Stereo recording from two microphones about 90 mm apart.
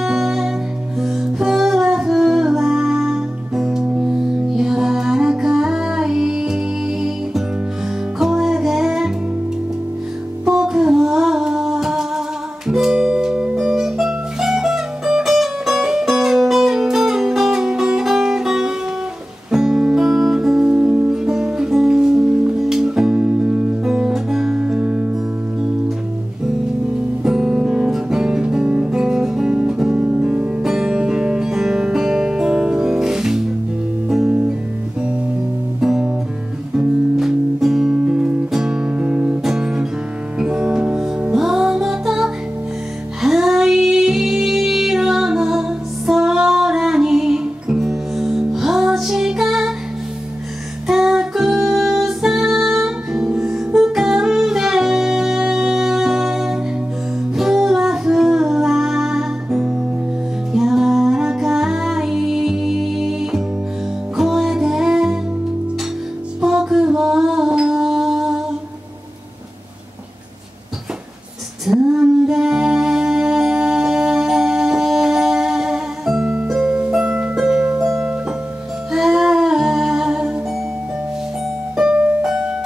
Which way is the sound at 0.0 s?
5° right (ahead or behind).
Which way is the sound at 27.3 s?
5° right (ahead or behind).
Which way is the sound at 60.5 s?
5° right (ahead or behind).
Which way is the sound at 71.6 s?
5° right (ahead or behind).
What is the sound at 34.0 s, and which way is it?
Music, 5° right (ahead or behind).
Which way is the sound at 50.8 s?
5° right (ahead or behind).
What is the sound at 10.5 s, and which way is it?
Humming, 5° right (ahead or behind).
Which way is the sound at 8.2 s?
5° right (ahead or behind).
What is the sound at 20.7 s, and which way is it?
Music, 5° right (ahead or behind).